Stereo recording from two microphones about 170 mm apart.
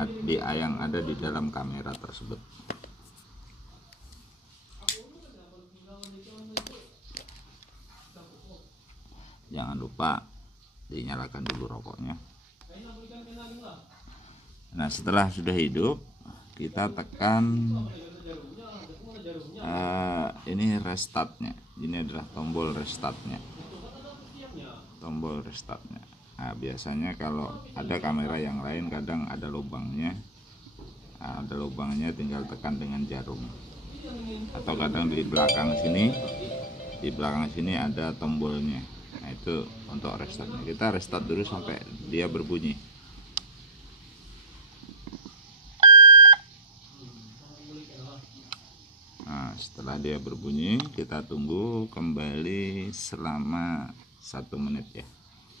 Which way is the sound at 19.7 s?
15° left (ahead or behind).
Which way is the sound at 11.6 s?
10° left (ahead or behind).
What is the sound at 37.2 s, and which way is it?
Speech, 5° left (ahead or behind).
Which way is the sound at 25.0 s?
15° left (ahead or behind).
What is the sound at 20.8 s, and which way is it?
Speech, 15° left (ahead or behind).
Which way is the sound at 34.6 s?
20° left (ahead or behind).